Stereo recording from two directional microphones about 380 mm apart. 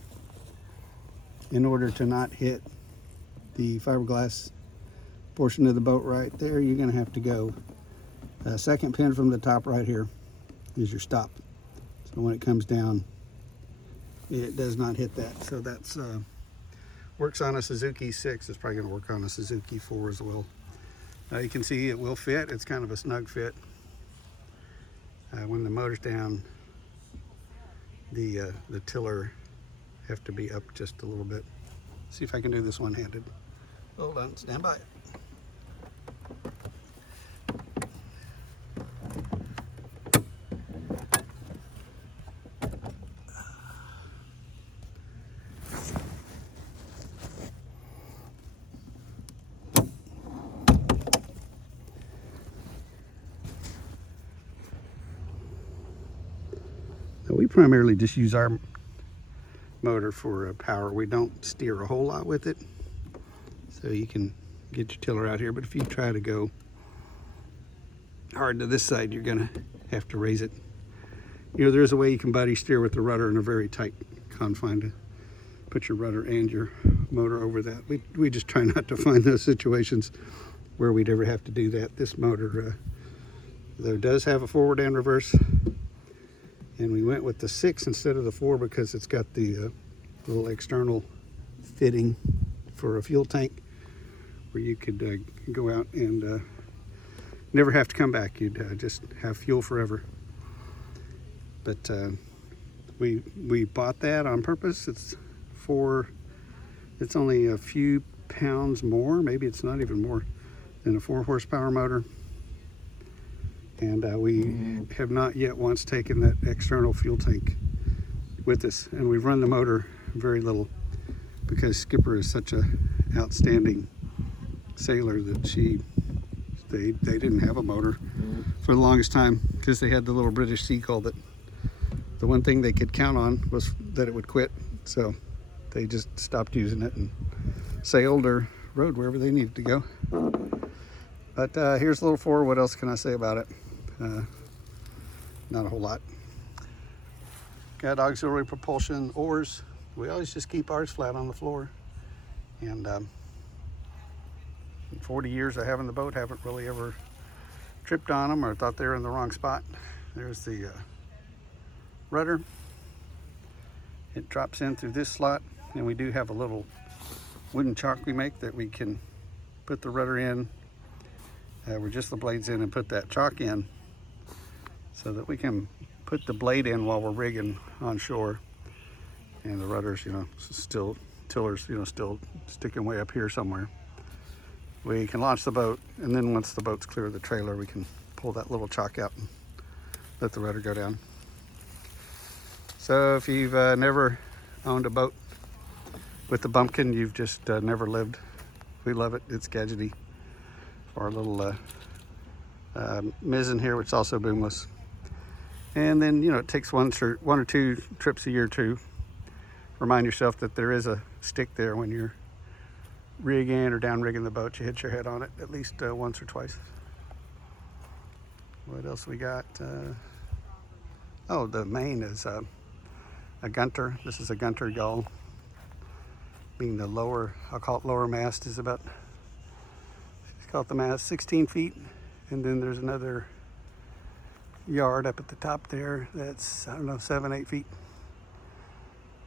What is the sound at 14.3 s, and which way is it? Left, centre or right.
Speech, centre.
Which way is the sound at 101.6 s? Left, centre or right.
Centre.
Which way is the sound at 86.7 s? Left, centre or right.
Centre.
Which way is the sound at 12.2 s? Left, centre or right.
Left.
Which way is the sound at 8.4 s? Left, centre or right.
Left.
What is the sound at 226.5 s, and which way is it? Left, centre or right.
Speech, centre.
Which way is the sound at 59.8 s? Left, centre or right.
Centre.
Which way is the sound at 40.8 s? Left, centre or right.
Centre.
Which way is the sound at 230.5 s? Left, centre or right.
Centre.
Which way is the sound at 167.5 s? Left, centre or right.
Centre.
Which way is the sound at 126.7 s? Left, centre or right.
Centre.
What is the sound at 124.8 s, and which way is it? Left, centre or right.
Speech, centre.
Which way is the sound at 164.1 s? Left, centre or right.
Centre.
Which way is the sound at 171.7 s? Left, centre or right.
Centre.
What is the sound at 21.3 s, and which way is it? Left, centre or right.
Speech, centre.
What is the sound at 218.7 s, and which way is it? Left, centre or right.
Speech, centre.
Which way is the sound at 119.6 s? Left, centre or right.
Centre.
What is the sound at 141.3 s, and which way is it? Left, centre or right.
Speech, centre.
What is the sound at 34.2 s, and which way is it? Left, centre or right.
Speech, left.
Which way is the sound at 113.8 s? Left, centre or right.
Centre.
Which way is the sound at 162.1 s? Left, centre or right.
Centre.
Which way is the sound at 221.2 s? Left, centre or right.
Centre.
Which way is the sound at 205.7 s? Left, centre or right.
Centre.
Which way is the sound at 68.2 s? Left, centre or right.
Centre.